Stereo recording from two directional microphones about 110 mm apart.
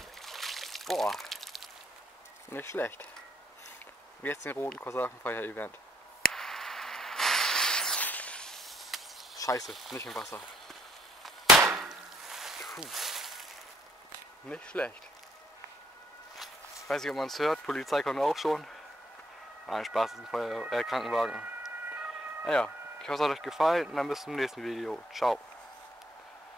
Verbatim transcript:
Boah, nicht schlecht. Und jetzt den roten Korsakenfeier-Event. Scheiße, nicht im Wasser. Puh. Nicht schlecht. Ich weiß nicht, ob man es hört, Polizei kommt auch schon. Nein, Spaß, ist ein Feuer, äh, Krankenwagen. Naja, ich hoffe, es hat euch gefallen und dann bis zum nächsten Video. Ciao.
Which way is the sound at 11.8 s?
5° right (ahead or behind).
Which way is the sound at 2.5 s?
25° left (ahead or behind).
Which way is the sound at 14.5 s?
10° left (ahead or behind).